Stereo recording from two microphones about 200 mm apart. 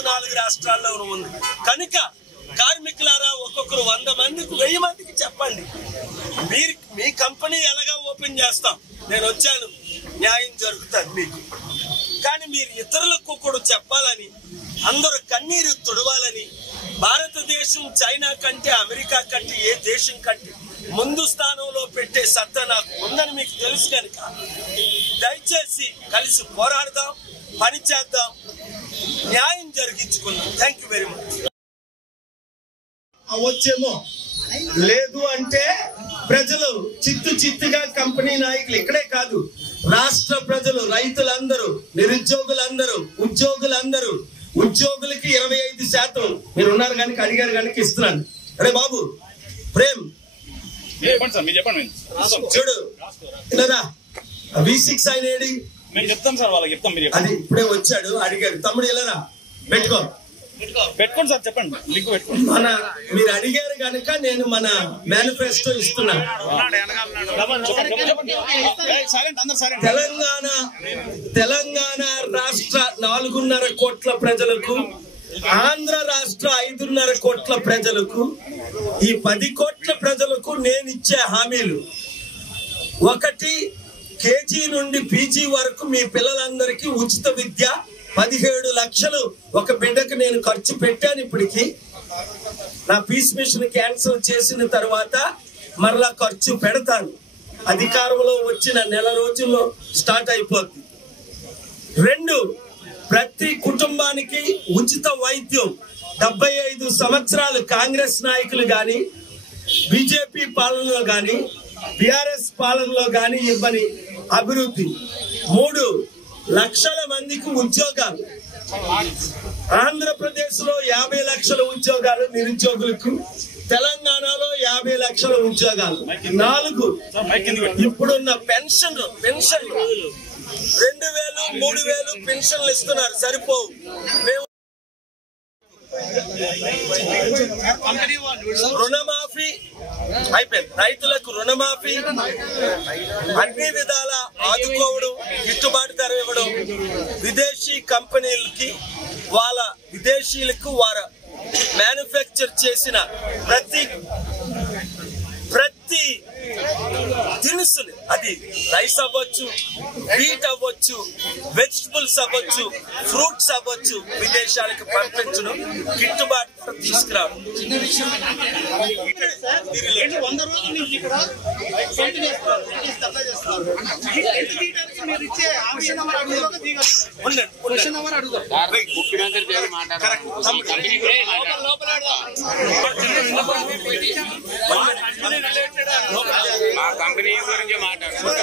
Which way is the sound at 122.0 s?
10° left (ahead or behind).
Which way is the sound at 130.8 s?
10° left (ahead or behind).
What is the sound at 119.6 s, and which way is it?
Music, 10° left (ahead or behind).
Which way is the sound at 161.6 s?
5° left (ahead or behind).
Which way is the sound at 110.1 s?
10° left (ahead or behind).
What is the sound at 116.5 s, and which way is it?
A man's voice, 5° left (ahead or behind).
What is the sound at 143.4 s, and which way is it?
A man's voice, 10° left (ahead or behind).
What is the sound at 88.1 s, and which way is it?
Speech, 5° left (ahead or behind).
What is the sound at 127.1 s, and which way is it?
A man's voice, 45° left (ahead or behind).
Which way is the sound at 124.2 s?
30° left (ahead or behind).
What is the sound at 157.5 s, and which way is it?
A man's voice, 10° left (ahead or behind).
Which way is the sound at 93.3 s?
10° left (ahead or behind).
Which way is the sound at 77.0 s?
25° left (ahead or behind).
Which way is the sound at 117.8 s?
10° left (ahead or behind).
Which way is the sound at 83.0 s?
5° left (ahead or behind).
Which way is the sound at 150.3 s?
5° left (ahead or behind).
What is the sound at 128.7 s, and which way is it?
A man's voice, 10° left (ahead or behind).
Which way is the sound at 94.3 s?
10° left (ahead or behind).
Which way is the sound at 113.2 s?
10° left (ahead or behind).